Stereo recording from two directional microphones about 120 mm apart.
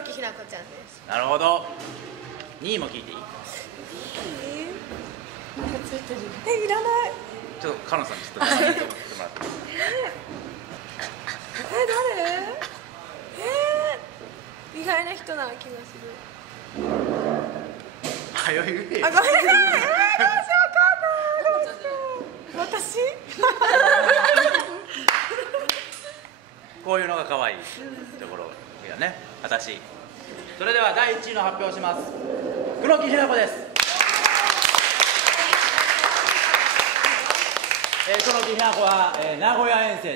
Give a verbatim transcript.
きなこちゃんです。なるほど。にいも聞いていい？え、いらない。ちょっとカノさんちょっと黙ってもらって。え、誰？えー、意外な人な気がする。はよ言え。あ、ごめんなさい。えー、どうしよう、わかんない。私？こういうのが可愛いところだね。私。それではだいいちいの発表します。黒木ひな子です。えー、黒木ひな子は、えー、名古屋遠征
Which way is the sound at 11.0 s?
5° left (ahead or behind).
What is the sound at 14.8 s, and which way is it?
Speech, 20° right (ahead or behind).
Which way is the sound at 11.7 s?
30° right (ahead or behind).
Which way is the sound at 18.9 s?
25° right (ahead or behind).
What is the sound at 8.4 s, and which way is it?
Speech, 5° right (ahead or behind).